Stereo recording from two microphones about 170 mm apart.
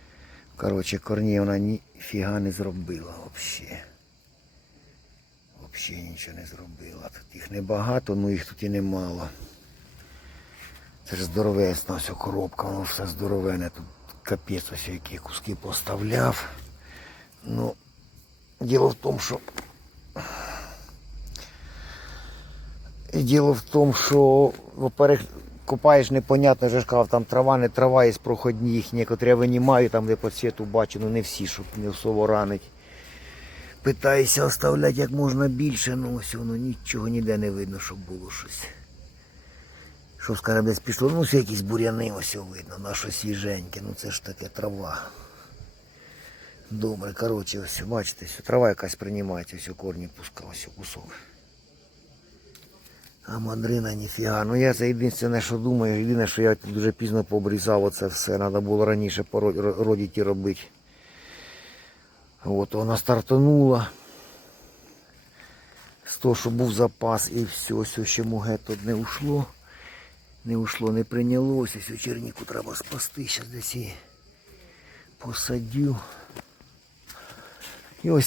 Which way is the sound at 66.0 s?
10° left (ahead or behind).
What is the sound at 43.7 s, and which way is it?
Speech, 20° right (ahead or behind).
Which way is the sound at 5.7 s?
20° left (ahead or behind).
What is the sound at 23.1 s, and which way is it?
Speech, centre (ahead or behind).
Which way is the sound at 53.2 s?
20° right (ahead or behind).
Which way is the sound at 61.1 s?
5° right (ahead or behind).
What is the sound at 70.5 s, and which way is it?
Speech, 5° right (ahead or behind).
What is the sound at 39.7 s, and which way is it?
Speech, 20° right (ahead or behind).